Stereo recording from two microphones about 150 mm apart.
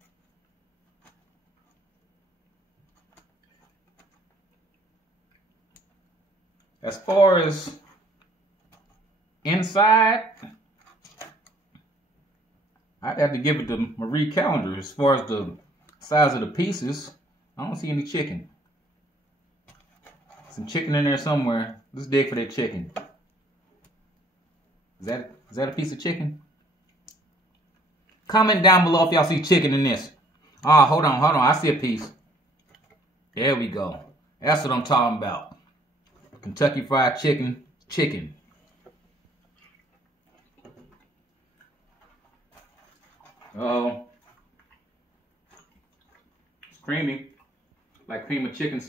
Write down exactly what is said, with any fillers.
As far as inside, I'd have to give it to Marie Callender. As far as the size of the pieces, I don't see any chicken. Some chicken in there somewhere. Let's dig for that chicken. Is that, is that a piece of chicken? Comment down below if y'all see chicken in this. Ah, oh, hold on, hold on. I see a piece. There we go. That's what I'm talking about. Kentucky Fried Chicken, chicken. Oh, it's creamy, like cream of chicken soup.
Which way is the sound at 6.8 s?
25° left (ahead or behind).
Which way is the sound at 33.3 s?
25° left (ahead or behind).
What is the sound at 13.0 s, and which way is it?
Speech, 25° left (ahead or behind).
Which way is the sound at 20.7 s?
25° left (ahead or behind).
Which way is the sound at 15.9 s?
25° left (ahead or behind).